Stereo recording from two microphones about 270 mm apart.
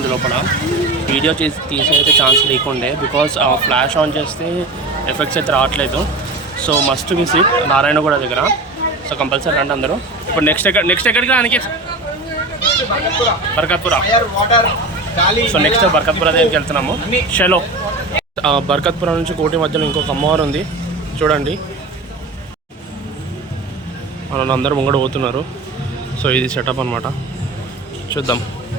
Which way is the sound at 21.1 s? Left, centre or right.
Centre.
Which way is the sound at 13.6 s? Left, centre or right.
Centre.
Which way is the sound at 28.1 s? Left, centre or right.
Centre.